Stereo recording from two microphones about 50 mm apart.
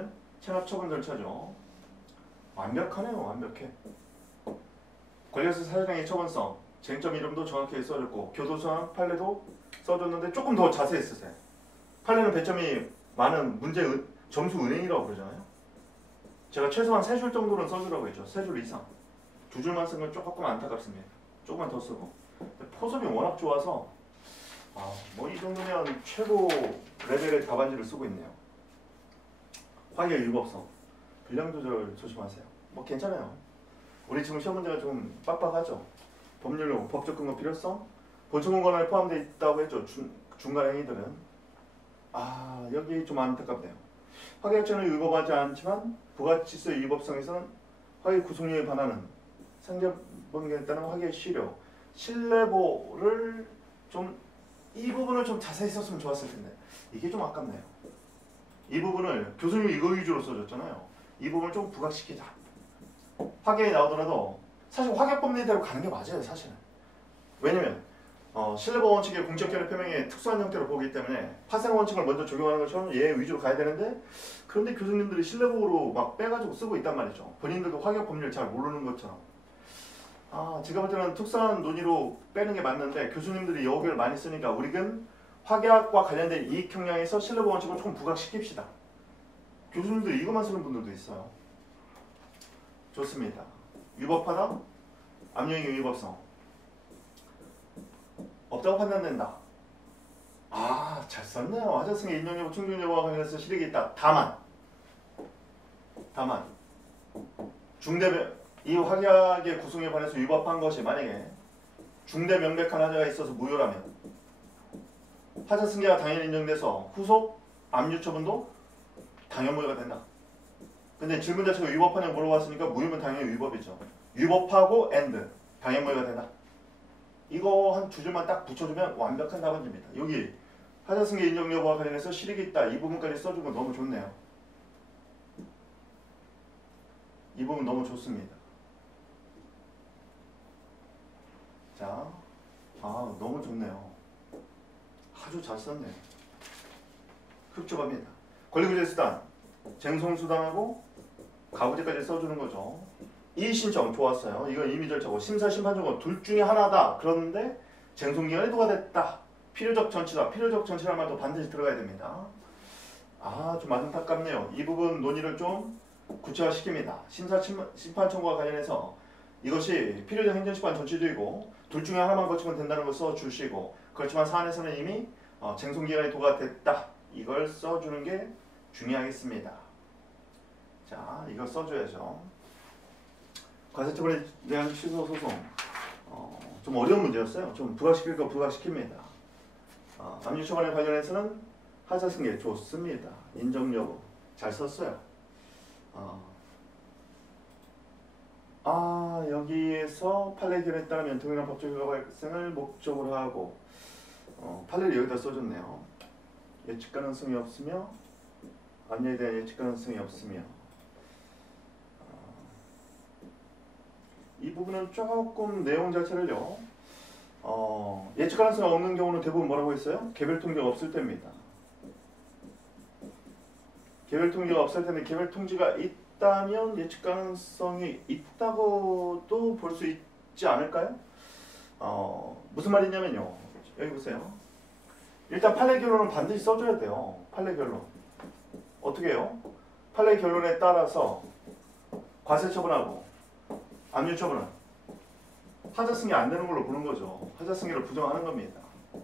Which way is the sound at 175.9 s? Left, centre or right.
Centre.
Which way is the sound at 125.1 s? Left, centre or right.
Centre.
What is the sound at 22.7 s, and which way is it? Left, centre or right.
Speech, centre.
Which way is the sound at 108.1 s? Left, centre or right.
Centre.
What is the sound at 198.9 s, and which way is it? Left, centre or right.
Mantra, centre.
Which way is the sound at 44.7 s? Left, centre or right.
Centre.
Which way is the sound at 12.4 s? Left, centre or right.
Centre.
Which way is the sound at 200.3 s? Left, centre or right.
Centre.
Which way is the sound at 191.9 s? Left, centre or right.
Right.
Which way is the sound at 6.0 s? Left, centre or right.
Centre.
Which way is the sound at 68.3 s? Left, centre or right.
Centre.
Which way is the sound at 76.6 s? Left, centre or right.
Centre.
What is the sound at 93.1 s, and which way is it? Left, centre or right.
Speech, centre.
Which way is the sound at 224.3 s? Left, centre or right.
Centre.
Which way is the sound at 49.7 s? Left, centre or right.
Right.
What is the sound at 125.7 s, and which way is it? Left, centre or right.
A man's voice, centre.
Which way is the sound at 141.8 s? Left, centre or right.
Centre.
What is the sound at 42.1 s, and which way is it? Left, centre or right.
Speech, centre.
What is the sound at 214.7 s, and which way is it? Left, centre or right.
Speech, centre.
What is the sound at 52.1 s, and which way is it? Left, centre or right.
A man's voice, centre.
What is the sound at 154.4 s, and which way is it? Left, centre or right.
Speech, right.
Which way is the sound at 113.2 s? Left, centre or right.
Centre.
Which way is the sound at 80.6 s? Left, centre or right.
Centre.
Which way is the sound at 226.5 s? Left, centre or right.
Centre.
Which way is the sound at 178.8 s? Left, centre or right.
Centre.